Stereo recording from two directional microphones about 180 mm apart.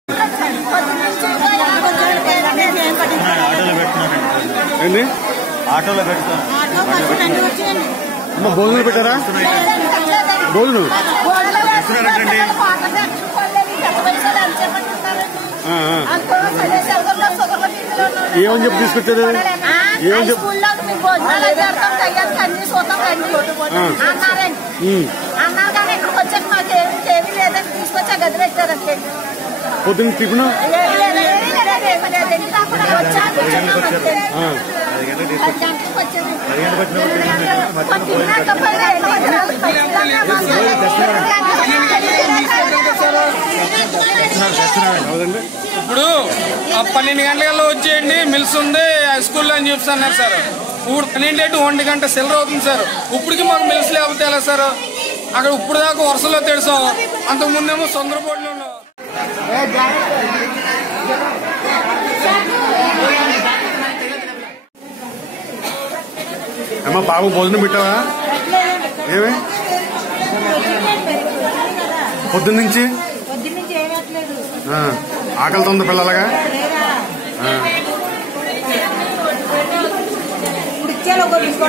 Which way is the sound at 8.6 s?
15° left (ahead or behind).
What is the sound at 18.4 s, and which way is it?
Speech, 15° left (ahead or behind).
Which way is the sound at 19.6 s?
5° left (ahead or behind).